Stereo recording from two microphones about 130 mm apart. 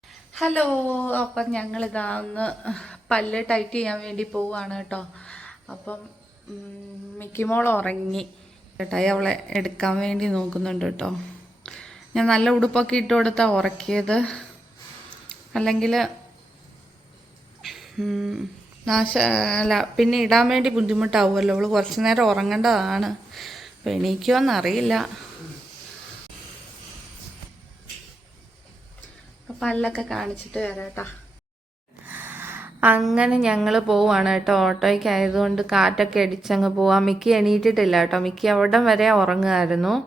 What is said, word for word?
Hello, അപ്പം ഞങ്ങളിതാ ഒന്ന് പല്ല് ടൈറ്റ് ചെയ്യാൻ വേണ്ടി പോവുകയാണ് കേട്ടോ. അപ്പം മിക്കിമോൾ ഉറങ്ങി കേട്ടായി, അവളെ എടുക്കാൻ വേണ്ടി നോക്കുന്നുണ്ട് കേട്ടോ. ഞാൻ നല്ല ഉടുപ്പൊക്കെ ഇട്ട് കൊടുത്താൽ ഉറക്കിയത്, അല്ലെങ്കിൽ നാശ അല്ല പിന്നെ ഇടാൻ വേണ്ടി ബുദ്ധിമുട്ടാവുമല്ലോ. അവൾ കുറച്ച് നേരം ഉറങ്ങേണ്ടതാണ്. അപ്പം എണീക്കുമോയെന്നറിയില്ല. പല്ലൊക്കെ കാണിച്ചിട്ട് വരാം കേട്ടോ. അങ്ങനെ ഞങ്ങൾ പോവാണ് കേട്ടോ. ഓട്ടോയ്ക്ക് ആയതുകൊണ്ട് കാറ്റൊക്കെ അടിച്ചങ്ങ് പോവാം. മിക്കി എണീറ്റിട്ടില്ല കേട്ടോ. മിക്കി അവിടം വരെ ഉറങ്ങുമായിരുന്നു.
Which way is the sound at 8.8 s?
5° left (ahead or behind).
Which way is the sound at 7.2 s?
15° left (ahead or behind).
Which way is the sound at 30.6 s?
10° left (ahead or behind).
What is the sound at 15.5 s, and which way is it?
Speech, 5° left (ahead or behind).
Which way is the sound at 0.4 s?
10° left (ahead or behind).